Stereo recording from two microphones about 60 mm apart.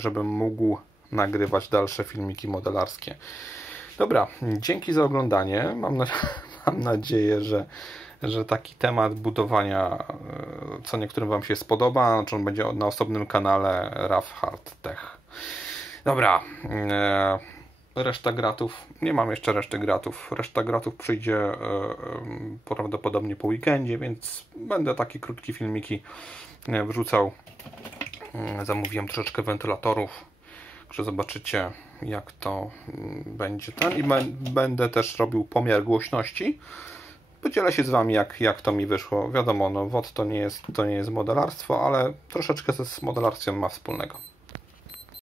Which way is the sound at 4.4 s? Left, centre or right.
Left.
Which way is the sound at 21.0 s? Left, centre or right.
Left.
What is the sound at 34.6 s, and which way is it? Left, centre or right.
Speech, left.